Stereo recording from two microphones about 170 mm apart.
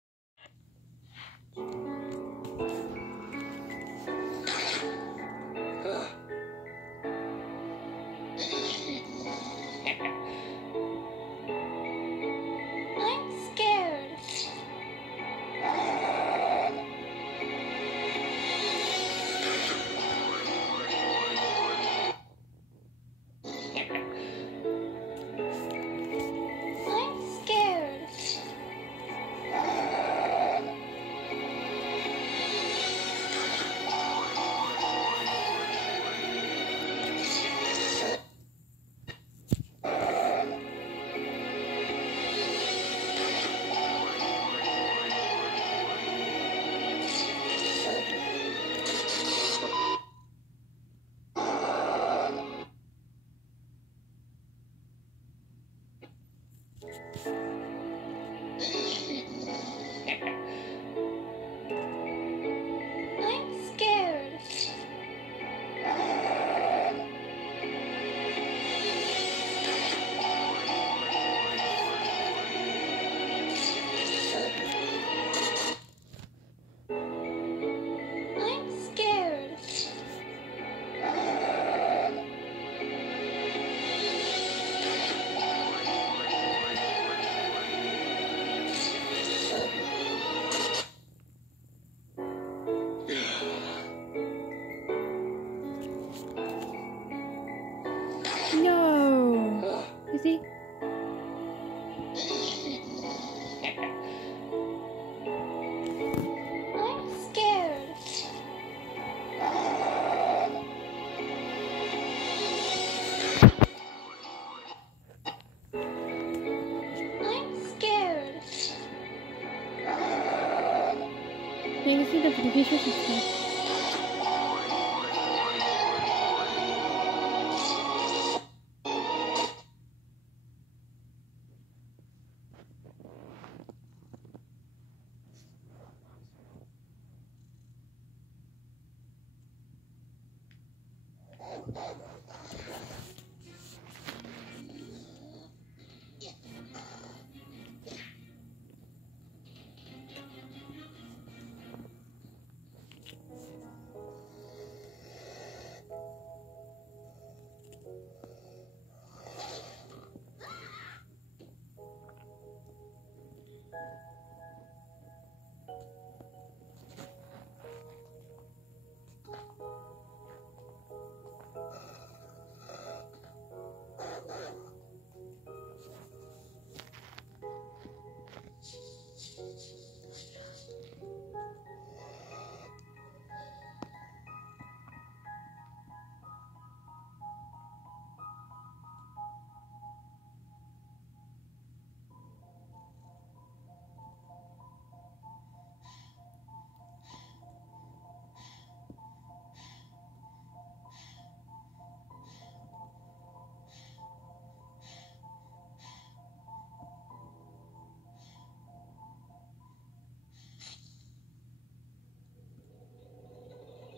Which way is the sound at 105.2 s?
30° left (ahead or behind).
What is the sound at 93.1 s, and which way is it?
Music, 30° left (ahead or behind).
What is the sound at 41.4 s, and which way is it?
Music, 35° left (ahead or behind).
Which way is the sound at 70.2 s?
40° left (ahead or behind).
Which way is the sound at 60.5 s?
Centre (ahead or behind).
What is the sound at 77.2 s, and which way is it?
Music, 30° left (ahead or behind).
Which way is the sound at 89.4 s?
35° left (ahead or behind).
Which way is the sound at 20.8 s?
35° left (ahead or behind).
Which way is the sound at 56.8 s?
35° left (ahead or behind).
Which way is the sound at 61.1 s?
40° left (ahead or behind).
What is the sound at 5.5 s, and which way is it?
Music, centre (ahead or behind).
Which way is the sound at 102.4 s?
Centre (ahead or behind).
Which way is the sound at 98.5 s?
35° left (ahead or behind).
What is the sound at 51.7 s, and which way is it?
Music, 25° left (ahead or behind).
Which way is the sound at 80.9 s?
30° left (ahead or behind).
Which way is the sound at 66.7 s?
40° left (ahead or behind).